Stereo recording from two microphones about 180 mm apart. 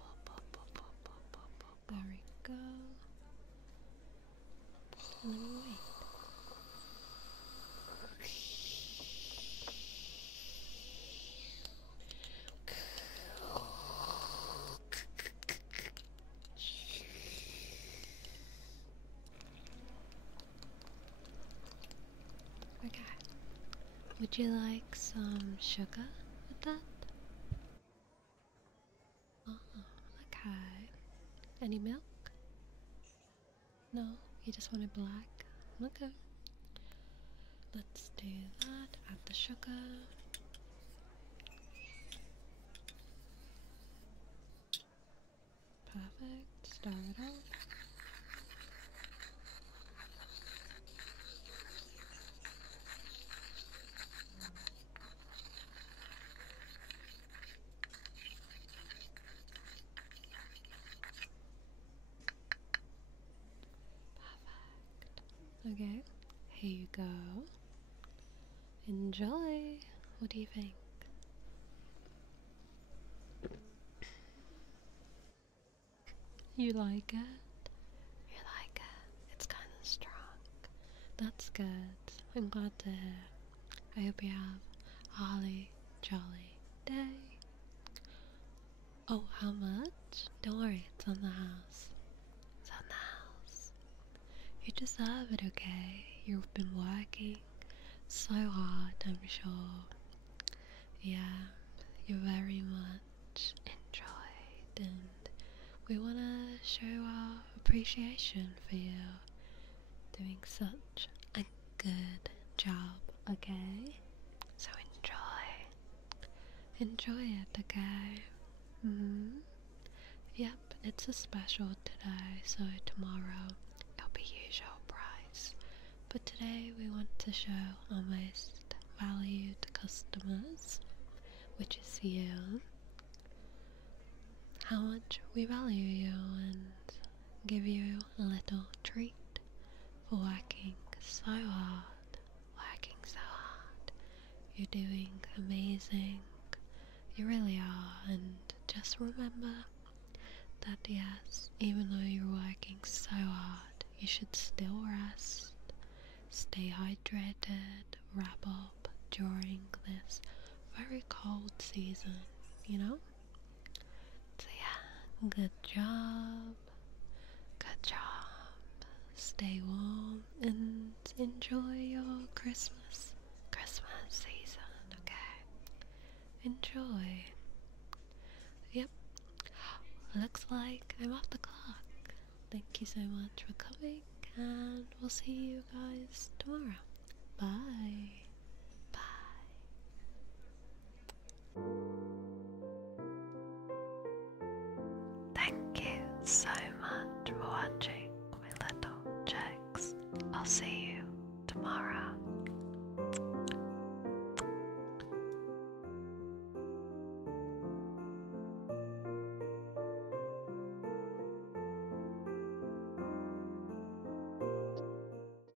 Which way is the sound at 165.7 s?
55° left (ahead or behind).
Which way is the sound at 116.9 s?
65° right (ahead or behind).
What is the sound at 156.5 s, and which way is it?
Speech, 50° right (ahead or behind).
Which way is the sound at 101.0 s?
50° right (ahead or behind).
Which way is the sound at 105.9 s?
60° right (ahead or behind).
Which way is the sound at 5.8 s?
40° left (ahead or behind).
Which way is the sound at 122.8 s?
65° right (ahead or behind).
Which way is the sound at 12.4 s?
50° left (ahead or behind).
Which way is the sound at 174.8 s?
50° right (ahead or behind).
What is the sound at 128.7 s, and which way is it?
Speech, 60° right (ahead or behind).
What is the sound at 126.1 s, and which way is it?
Speech, 50° right (ahead or behind).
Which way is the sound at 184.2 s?
45° right (ahead or behind).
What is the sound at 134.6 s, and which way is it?
Speech, 65° right (ahead or behind).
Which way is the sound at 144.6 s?
60° right (ahead or behind).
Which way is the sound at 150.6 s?
60° right (ahead or behind).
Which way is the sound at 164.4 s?
45° left (ahead or behind).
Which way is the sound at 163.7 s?
40° right (ahead or behind).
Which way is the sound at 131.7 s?
60° left (ahead or behind).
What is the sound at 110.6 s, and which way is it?
A woman's voice, 50° left (ahead or behind).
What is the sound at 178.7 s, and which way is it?
Whispering, 60° right (ahead or behind).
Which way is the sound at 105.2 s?
55° right (ahead or behind).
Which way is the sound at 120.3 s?
60° right (ahead or behind).